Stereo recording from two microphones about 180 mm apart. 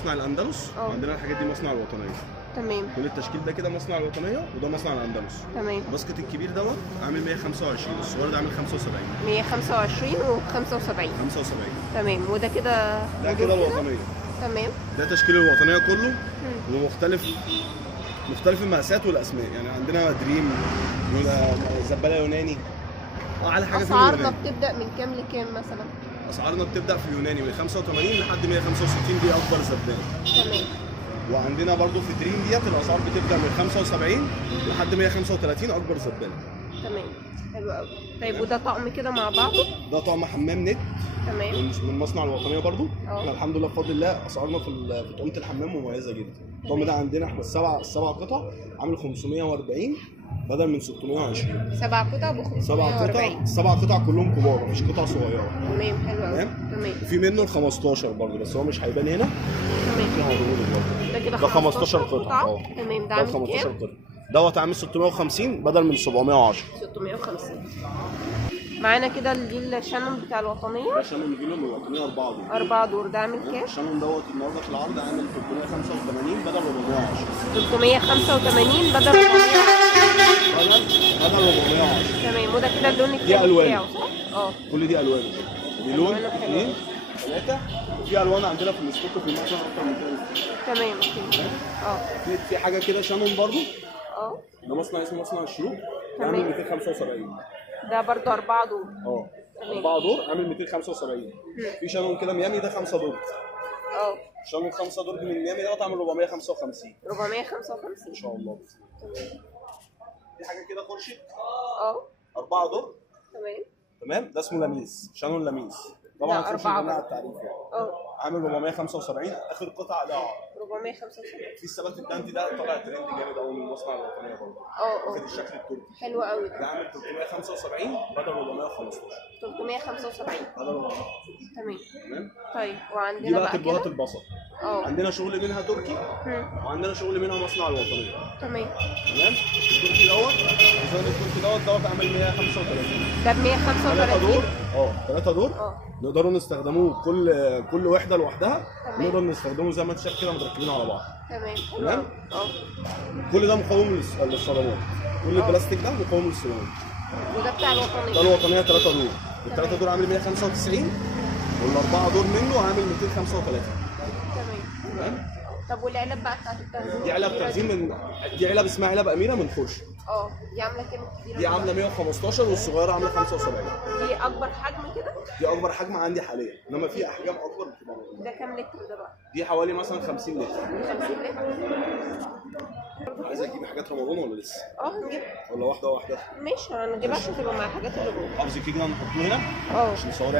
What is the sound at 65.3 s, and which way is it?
Speech, 40° right (ahead or behind).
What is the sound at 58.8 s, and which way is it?
Speech, 35° right (ahead or behind).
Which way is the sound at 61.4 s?
25° right (ahead or behind).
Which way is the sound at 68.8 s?
5° right (ahead or behind).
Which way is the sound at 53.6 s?
40° right (ahead or behind).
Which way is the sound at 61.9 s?
10° right (ahead or behind).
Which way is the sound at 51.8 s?
5° right (ahead or behind).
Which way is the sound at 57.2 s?
70° right (ahead or behind).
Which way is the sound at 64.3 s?
40° right (ahead or behind).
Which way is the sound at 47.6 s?
40° right (ahead or behind).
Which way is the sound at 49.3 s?
55° right (ahead or behind).